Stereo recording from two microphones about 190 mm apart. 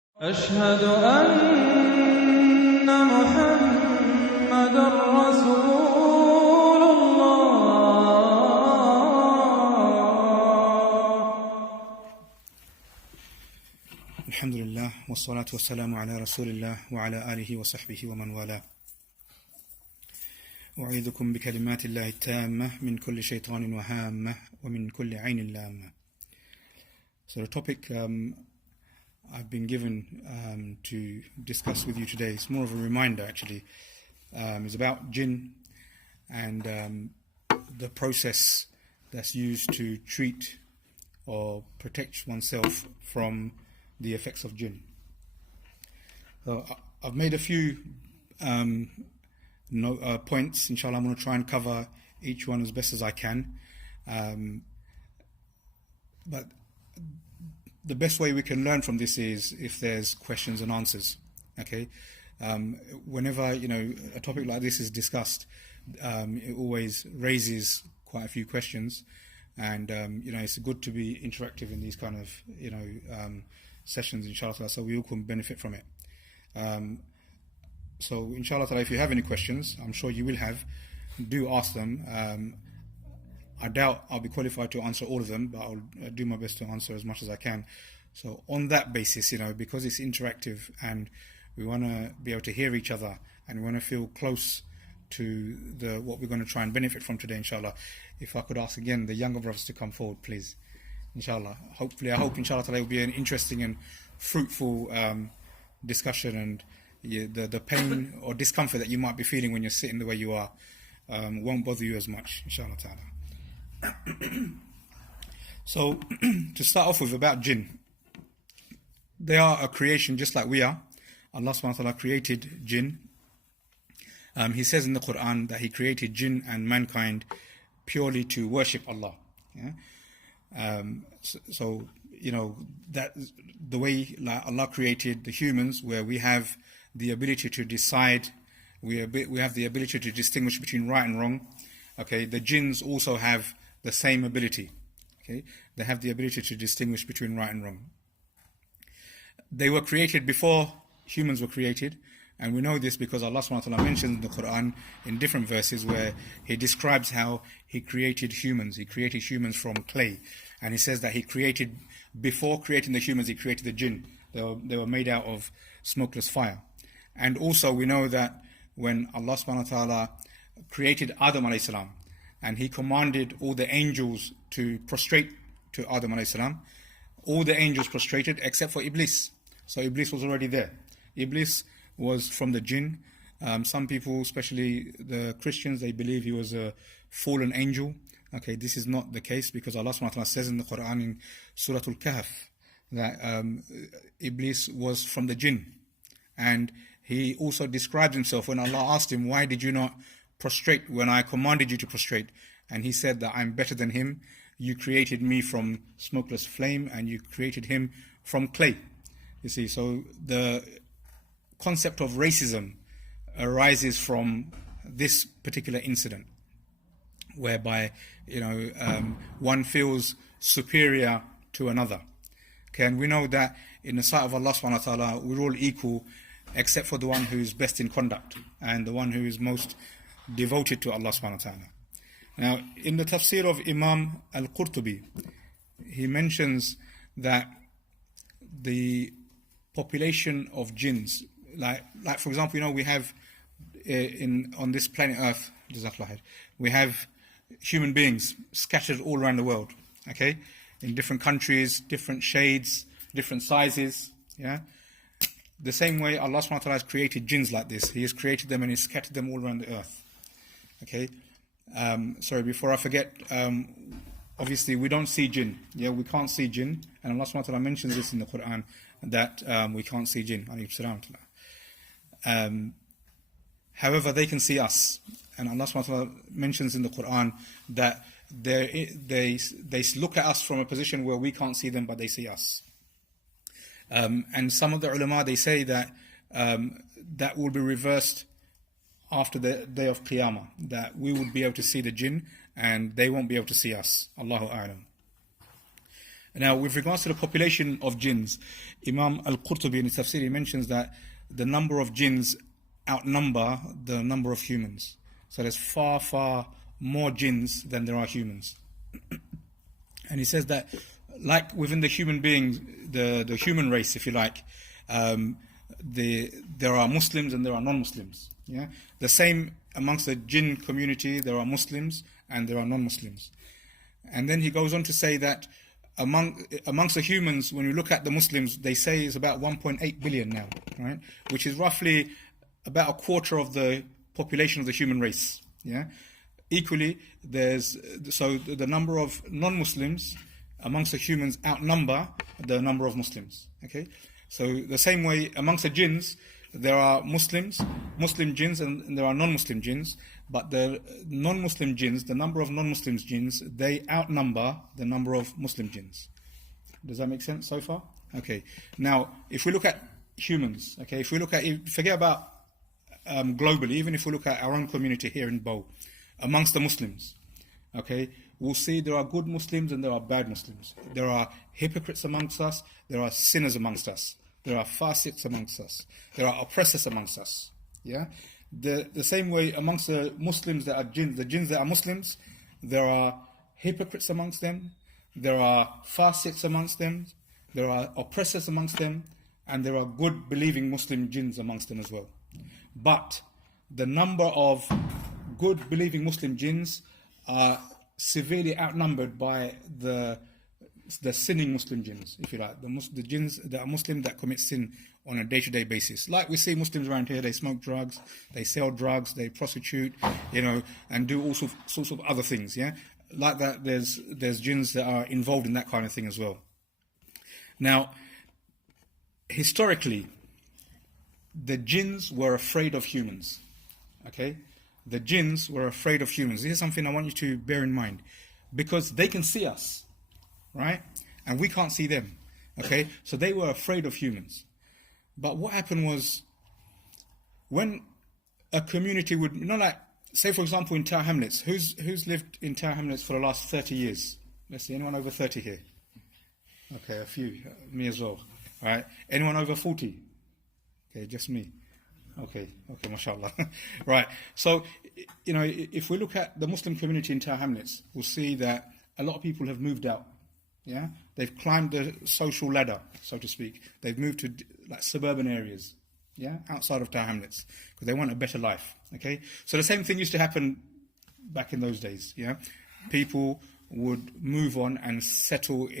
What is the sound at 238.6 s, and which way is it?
A man's voice, 45° right (ahead or behind).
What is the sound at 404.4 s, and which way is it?
Speech, 45° right (ahead or behind).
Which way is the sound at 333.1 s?
40° right (ahead or behind).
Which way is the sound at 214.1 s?
40° right (ahead or behind).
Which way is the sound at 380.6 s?
45° right (ahead or behind).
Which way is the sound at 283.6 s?
45° right (ahead or behind).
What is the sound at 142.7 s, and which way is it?
Speech, 40° right (ahead or behind).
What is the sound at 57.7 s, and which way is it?
Speech, 40° right (ahead or behind).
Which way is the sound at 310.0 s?
40° right (ahead or behind).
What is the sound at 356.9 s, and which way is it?
Speech, 45° right (ahead or behind).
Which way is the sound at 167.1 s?
45° right (ahead or behind).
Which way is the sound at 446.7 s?
45° right (ahead or behind).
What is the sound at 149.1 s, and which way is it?
Speech, 45° right (ahead or behind).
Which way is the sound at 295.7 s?
45° right (ahead or behind).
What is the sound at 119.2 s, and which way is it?
Speech, 45° right (ahead or behind).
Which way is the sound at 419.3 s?
45° right (ahead or behind).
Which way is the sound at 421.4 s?
40° right (ahead or behind).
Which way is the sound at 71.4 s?
45° right (ahead or behind).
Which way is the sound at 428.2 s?
40° right (ahead or behind).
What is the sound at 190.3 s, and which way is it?
Speech, 40° right (ahead or behind).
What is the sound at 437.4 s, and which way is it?
Speech, 40° right (ahead or behind).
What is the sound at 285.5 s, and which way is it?
Speech, 45° right (ahead or behind).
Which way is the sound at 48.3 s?
40° right (ahead or behind).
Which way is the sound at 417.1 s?
45° right (ahead or behind).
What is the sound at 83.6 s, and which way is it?
Speech, 45° right (ahead or behind).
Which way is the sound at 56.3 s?
40° right (ahead or behind).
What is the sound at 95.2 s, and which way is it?
Speech, 45° right (ahead or behind).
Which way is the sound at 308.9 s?
35° right (ahead or behind).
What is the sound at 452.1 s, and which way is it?
Speech, 45° right (ahead or behind).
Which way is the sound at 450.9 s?
45° right (ahead or behind).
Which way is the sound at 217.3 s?
45° right (ahead or behind).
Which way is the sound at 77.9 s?
45° right (ahead or behind).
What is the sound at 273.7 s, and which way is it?
Speech, 40° right (ahead or behind).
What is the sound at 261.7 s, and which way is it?
Speech, 40° right (ahead or behind).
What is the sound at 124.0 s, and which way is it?
Speech, 45° right (ahead or behind).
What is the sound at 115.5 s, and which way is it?
Speech, 45° right (ahead or behind).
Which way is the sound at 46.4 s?
50° right (ahead or behind).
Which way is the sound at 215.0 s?
40° right (ahead or behind).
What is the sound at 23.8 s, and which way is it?
Speech, 45° right (ahead or behind).